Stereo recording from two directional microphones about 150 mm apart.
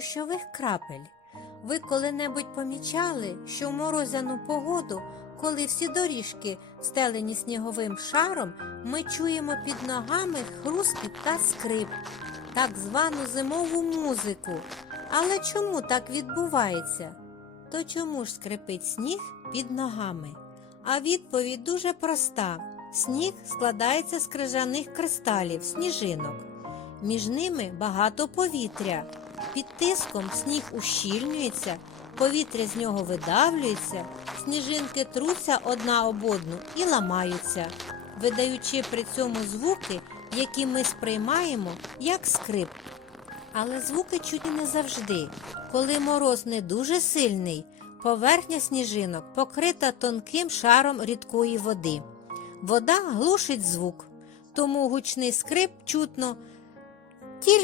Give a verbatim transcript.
дощових крапель. Ви коли-небудь помічали, що в морозяну погоду, коли всі доріжки встелені сніговим шаром, ми чуємо під ногами хрускіт та скрип, так звану зимову музику. Але чому так відбувається? То чому ж скрипить сніг під ногами? А відповідь дуже проста. Сніг складається з крижаних кристалів, сніжинок. Між ними багато повітря. Під тиском сніг ущільнюється, повітря з нього видавлюється, сніжинки труться одна об одну і ламаються, видаючи при цьому звуки, які ми сприймаємо як скрип. Але звуки чутні не завжди. Коли мороз не дуже сильний, поверхня сніжинок покрита тонким шаром рідкої води. Вода глушить звук, тому гучний скрип чутно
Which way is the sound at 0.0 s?
25° left (ahead or behind).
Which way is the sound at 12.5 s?
30° left (ahead or behind).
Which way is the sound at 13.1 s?
Centre (ahead or behind).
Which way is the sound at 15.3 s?
25° left (ahead or behind).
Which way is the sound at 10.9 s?
Centre (ahead or behind).